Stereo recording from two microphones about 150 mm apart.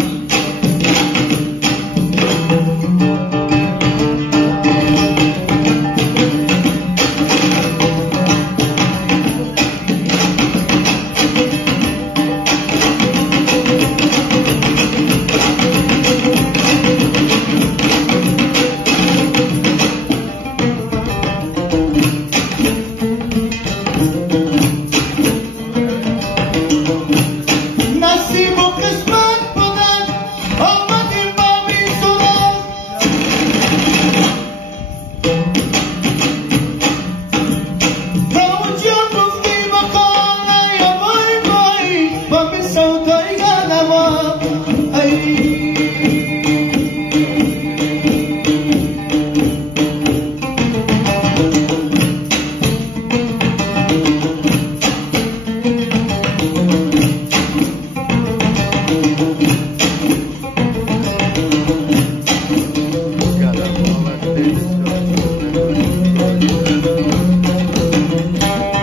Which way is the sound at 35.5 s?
60° left (ahead or behind).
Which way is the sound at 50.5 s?
55° left (ahead or behind).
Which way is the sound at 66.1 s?
55° left (ahead or behind).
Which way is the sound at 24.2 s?
55° left (ahead or behind).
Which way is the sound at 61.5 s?
55° left (ahead or behind).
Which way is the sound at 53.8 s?
55° left (ahead or behind).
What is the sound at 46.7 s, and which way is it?
Music, 60° left (ahead or behind).